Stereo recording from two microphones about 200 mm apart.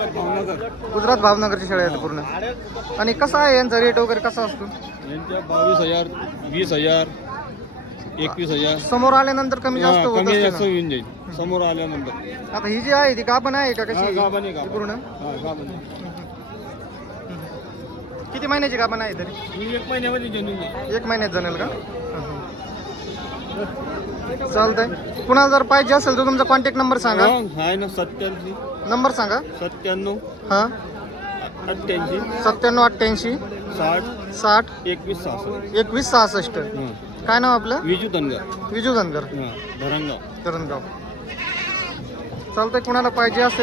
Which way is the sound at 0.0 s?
45° left (ahead or behind).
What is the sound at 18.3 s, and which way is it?
Speech, 5° left (ahead or behind).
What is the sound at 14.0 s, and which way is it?
A man's voice, 55° left (ahead or behind).